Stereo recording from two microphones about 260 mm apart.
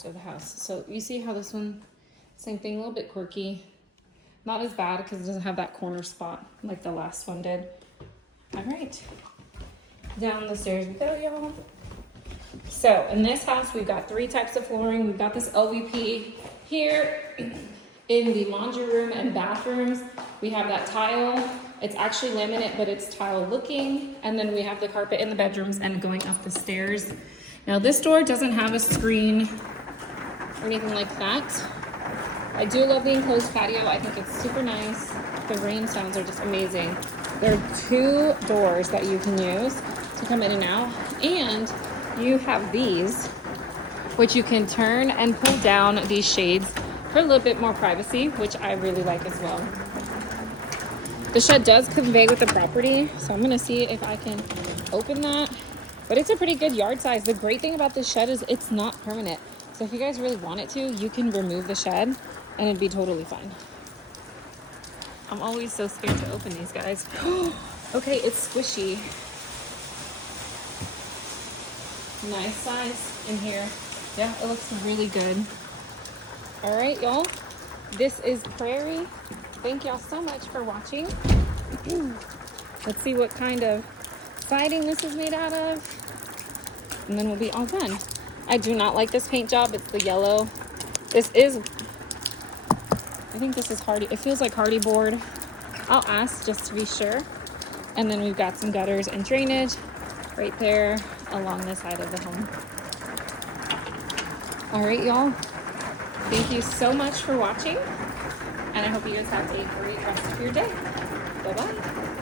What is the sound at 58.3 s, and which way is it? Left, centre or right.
Speech, centre.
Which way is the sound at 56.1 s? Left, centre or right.
Right.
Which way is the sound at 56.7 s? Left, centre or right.
Centre.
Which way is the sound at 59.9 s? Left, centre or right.
Centre.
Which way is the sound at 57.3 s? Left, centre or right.
Centre.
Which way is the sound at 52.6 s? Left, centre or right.
Right.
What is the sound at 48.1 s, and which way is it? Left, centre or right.
Speech, centre.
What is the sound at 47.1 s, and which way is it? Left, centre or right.
Speech, centre.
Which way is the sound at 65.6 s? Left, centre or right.
Centre.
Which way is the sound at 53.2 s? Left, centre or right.
Right.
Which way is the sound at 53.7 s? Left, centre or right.
Centre.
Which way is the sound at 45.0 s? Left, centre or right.
Centre.